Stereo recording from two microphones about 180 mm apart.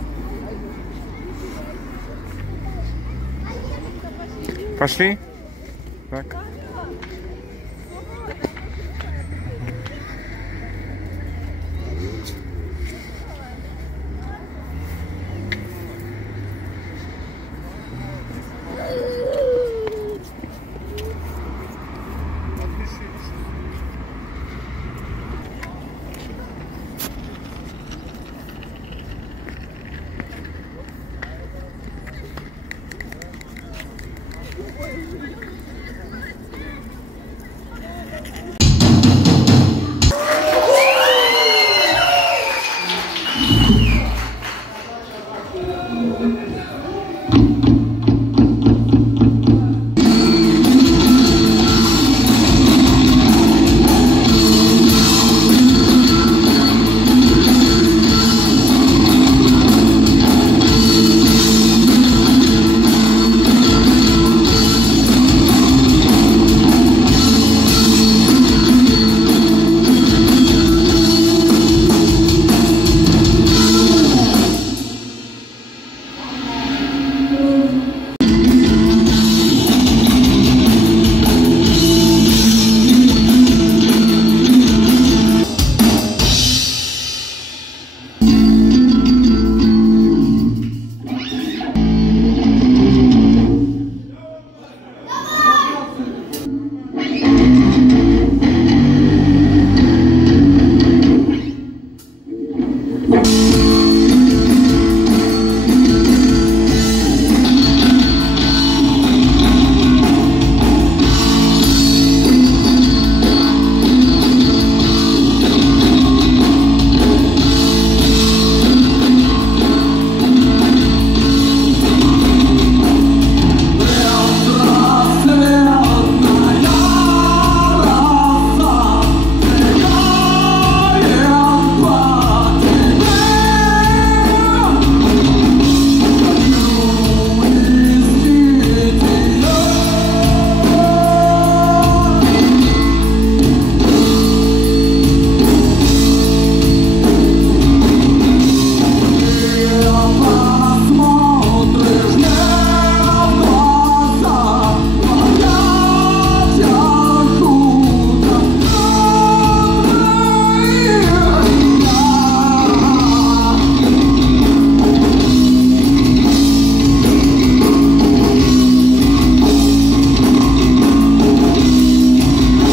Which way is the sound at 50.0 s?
30° right (ahead or behind).